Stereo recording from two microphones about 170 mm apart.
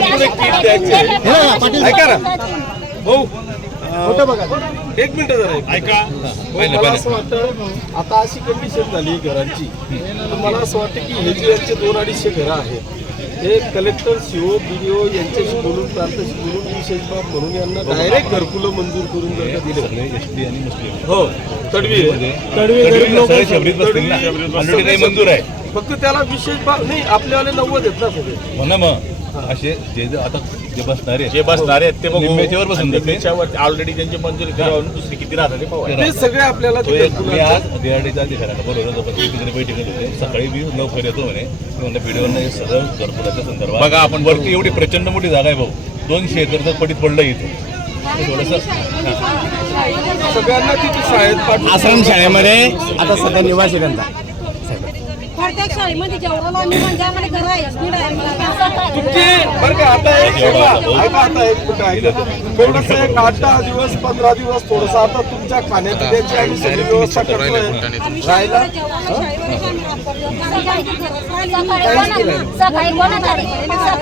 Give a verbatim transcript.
ऐका ना भाऊ, एक मिनिट जरा ऐका. मला असं वाटतं आता अशी कंडिशन झाली घरांची, मला असं वाटतं की हे जे यांचे दोन अडीचशे घरं आहेत हे कलेक्टर सीओ बीडीओ यांच्याशी बोलून प्रांताशी बोलून विशेष बाब म्हणून यांना डायरेक्ट घरकुलं मंजूर करून जर का दिलं. हो तडवी तडवी मंजूर आहे, फक्त त्याला विशेष बाब नाही. आपल्यावाले नव्वद आहेत ना सगळे म्हणा. मग असे जे आता जे बसणारे जे बसणारे आहेत ते निम्म्याच्यावर बसून त्याच्यावर ऑलरेडी त्यांची मंजुरी करून दुसरी किती राहतात ते पाहू. ते सगळे आपल्याला आज दिवाळीचा अधिकाऱ्याला बरोबर बैठक होते सकाळी मी लवकर येतो म्हणे. म्हणलं व्हिडिओनं सरळ घरकुलाच्या संदर्भात बघा. आपण वरती एवढी प्रचंड मोठी जागा आहे भाऊ, दोनशे एकरचं पडीत पडलं इथं. सगळ्यांना तिथे शाळेत आश्रम शाळेमध्ये आता सध्या निवासी त्यांचा प्रत्येक शाळेमध्ये जेवढं म्हणजे आम्हाला घर आहे बरं का. आता एक आता एक कुठं आहे थोडंसं एक आठ दहा दिवस पंधरा दिवस थोडंसं आता तुमच्या खाण्यापिण्याची आम्ही सगळी व्यवस्था करतोय. राहायला सकाळी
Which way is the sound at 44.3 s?
65° left (ahead or behind).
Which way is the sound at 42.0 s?
70° left (ahead or behind).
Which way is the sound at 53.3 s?
30° right (ahead or behind).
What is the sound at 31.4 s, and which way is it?
Speech, 25° left (ahead or behind).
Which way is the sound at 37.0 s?
60° left (ahead or behind).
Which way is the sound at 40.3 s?
65° left (ahead or behind).